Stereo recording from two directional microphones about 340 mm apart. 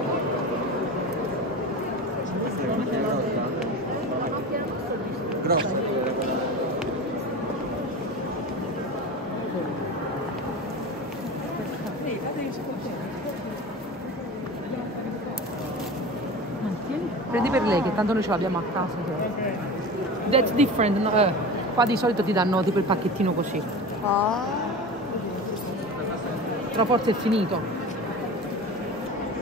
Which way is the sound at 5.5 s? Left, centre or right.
Right.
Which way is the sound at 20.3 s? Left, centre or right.
Centre.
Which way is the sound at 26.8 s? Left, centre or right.
Centre.